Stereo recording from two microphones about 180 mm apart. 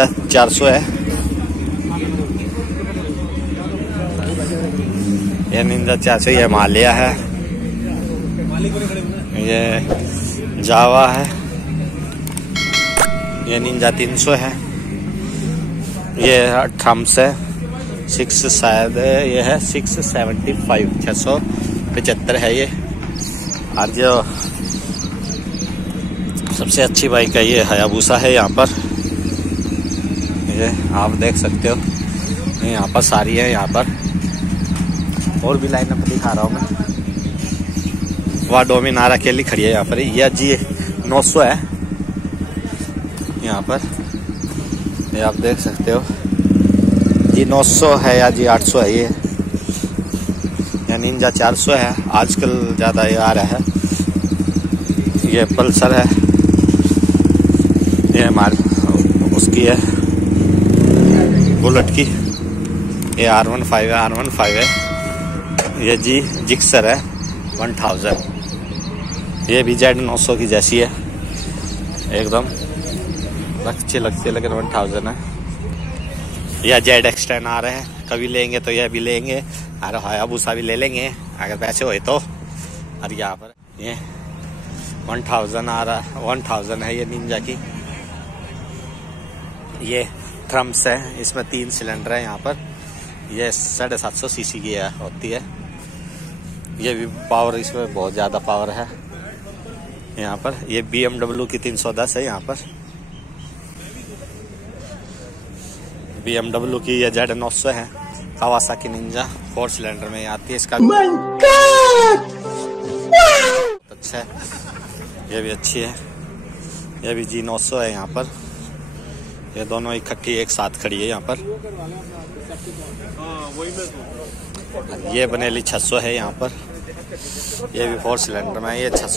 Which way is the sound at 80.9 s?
Centre (ahead or behind).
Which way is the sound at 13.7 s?
10° left (ahead or behind).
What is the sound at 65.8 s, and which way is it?
Speech, 10° left (ahead or behind).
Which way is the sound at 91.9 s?
Centre (ahead or behind).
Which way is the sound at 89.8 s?
10° left (ahead or behind).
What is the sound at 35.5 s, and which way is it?
Speech, 20° left (ahead or behind).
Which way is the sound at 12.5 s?
Centre (ahead or behind).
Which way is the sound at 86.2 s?
10° left (ahead or behind).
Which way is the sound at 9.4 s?
5° left (ahead or behind).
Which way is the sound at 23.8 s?
15° left (ahead or behind).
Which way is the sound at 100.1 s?
5° left (ahead or behind).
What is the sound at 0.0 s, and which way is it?
Speech, 20° left (ahead or behind).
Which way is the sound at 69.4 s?
Centre (ahead or behind).